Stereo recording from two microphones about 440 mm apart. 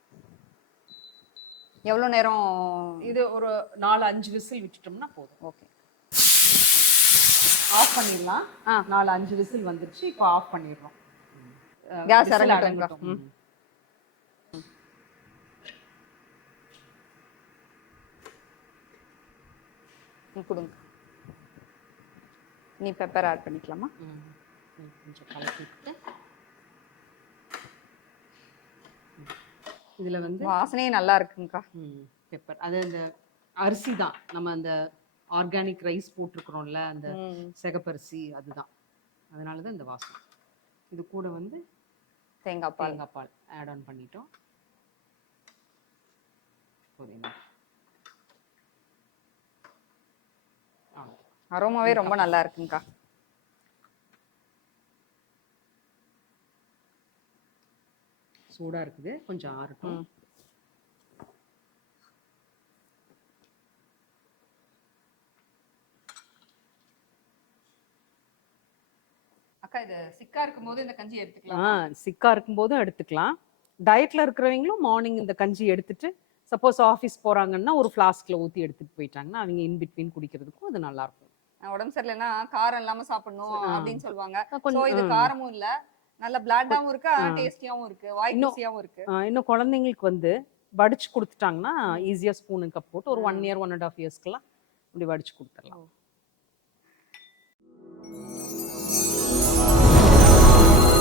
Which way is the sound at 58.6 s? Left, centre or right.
Right.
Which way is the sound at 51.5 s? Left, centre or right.
Left.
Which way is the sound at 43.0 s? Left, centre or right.
Right.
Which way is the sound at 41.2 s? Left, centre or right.
Right.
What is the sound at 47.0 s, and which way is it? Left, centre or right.
Speech, right.